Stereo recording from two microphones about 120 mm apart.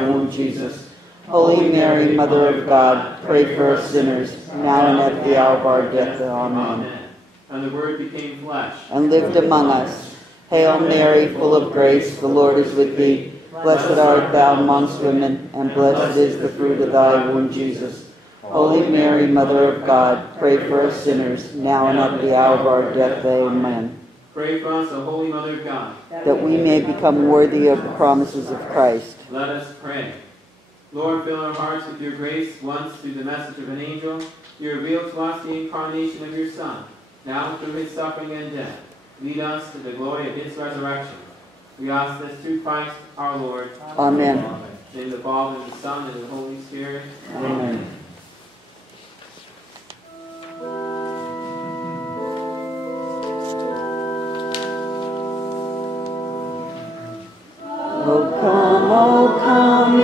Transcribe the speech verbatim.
Lord Jesus. Holy Mary, Mother of God, pray for us sinners, now and at the hour of our death. Amen. And the Word became flesh and lived among us. Hail Mary, full of grace, the Lord is with thee. Blessed art thou amongst women, and blessed is the fruit of thy womb, Jesus. Holy Mary, Mother of God, pray for us sinners, now and at the hour of our death. Amen. Pray for us, O Holy Mother of God, that we may become worthy of the promises of Christ. Let us pray. Lord, fill our hearts with your grace. Once, through the message of an angel, you revealed to us the incarnation of your Son. Now, through his suffering and death, lead us to the glory of his resurrection. We ask this through Christ our Lord. Amen. Amen. In the Father, and the Son, and the Holy Spirit. Amen. Amen. Oh, come, oh, come.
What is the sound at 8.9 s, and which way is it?
Speech, 30° right (ahead or behind).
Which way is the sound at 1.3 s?
30° right (ahead or behind).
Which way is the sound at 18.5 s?
30° right (ahead or behind).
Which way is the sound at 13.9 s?
25° right (ahead or behind).